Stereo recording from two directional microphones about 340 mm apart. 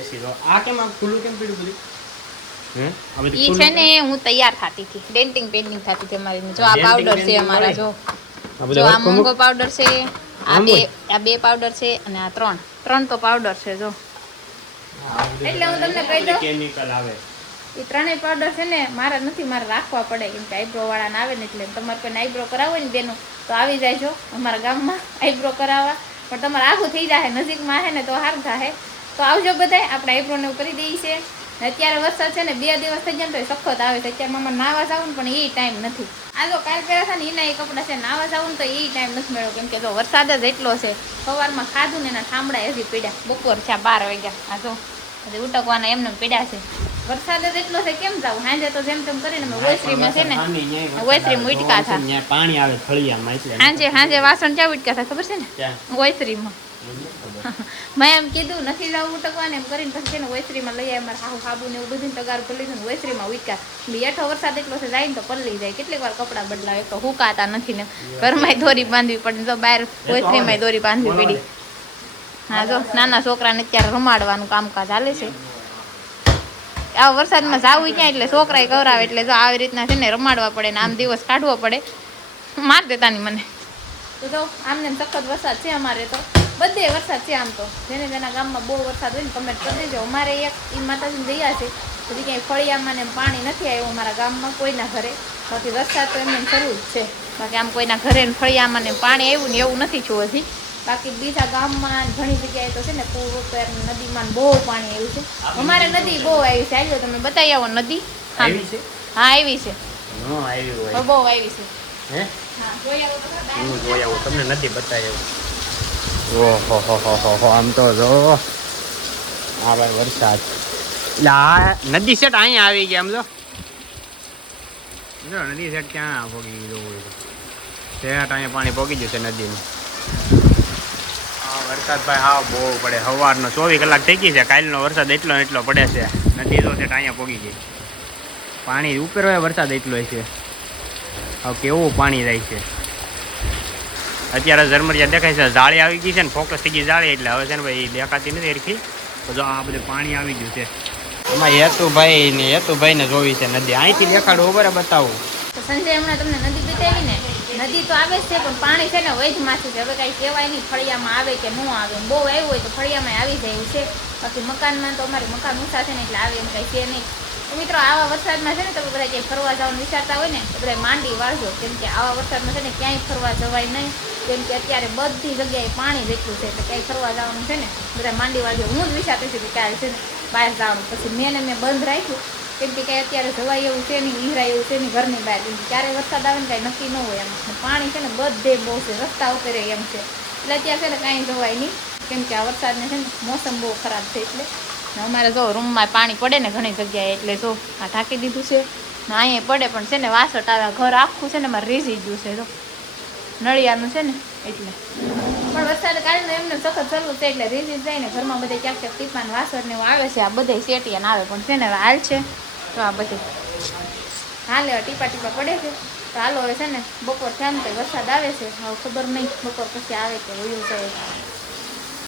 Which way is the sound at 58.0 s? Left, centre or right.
Centre.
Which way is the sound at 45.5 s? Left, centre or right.
Centre.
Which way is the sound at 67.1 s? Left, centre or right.
Centre.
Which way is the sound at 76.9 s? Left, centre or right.
Centre.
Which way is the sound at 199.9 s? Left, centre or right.
Centre.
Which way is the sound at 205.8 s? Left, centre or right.
Centre.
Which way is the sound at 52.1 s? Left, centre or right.
Centre.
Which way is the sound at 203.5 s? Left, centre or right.
Centre.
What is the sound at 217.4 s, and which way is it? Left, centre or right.
Sizzle, centre.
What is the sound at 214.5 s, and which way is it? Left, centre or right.
Sizzle, centre.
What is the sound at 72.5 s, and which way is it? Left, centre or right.
A woman's voice, centre.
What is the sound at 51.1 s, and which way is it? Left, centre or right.
Speech, centre.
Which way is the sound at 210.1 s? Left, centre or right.
Centre.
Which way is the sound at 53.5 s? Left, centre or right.
Centre.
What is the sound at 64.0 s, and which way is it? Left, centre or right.
Speech, centre.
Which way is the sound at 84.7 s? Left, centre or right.
Centre.